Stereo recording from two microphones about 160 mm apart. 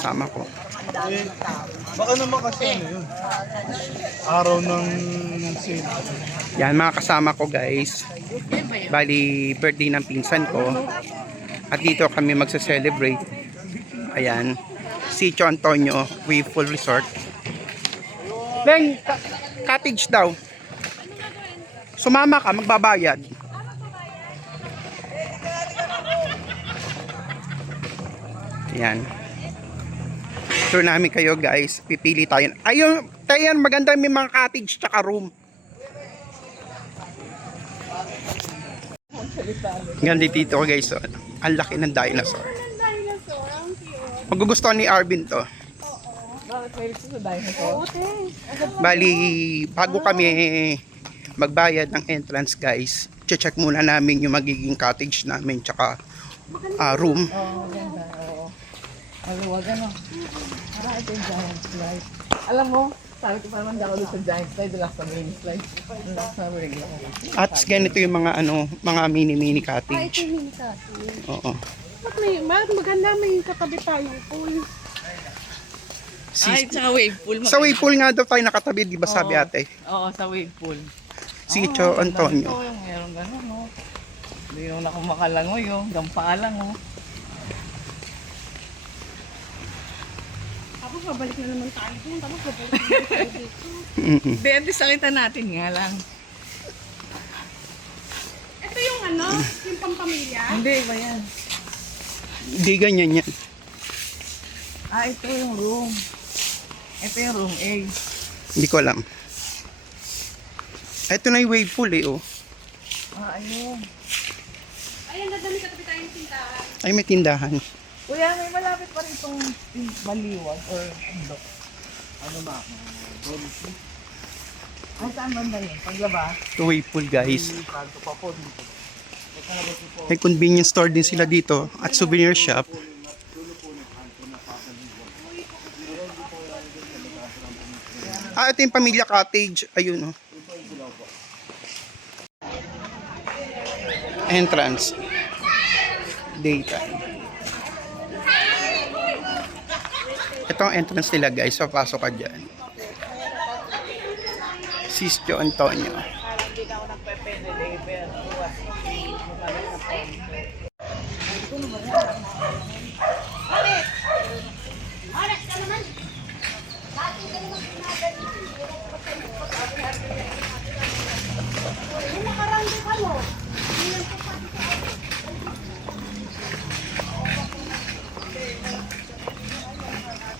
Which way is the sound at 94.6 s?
90° left.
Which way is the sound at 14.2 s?
10° left (ahead or behind).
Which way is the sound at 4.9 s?
90° left.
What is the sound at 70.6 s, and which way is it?
A child's voice, 70° right (ahead or behind).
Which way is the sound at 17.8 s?
60° left (ahead or behind).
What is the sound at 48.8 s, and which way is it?
Speech, 10° left (ahead or behind).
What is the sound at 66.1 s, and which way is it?
Speech, 50° right (ahead or behind).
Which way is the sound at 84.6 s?
90° left.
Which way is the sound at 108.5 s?
20° left (ahead or behind).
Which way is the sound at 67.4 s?
10° left (ahead or behind).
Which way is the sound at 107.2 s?
70° left (ahead or behind).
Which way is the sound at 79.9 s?
90° left.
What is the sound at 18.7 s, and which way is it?
A man's voice, 15° left (ahead or behind).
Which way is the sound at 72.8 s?
40° right (ahead or behind).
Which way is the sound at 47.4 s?
10° left (ahead or behind).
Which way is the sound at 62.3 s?
30° right (ahead or behind).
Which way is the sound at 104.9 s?
80° left.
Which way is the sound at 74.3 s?
30° right (ahead or behind).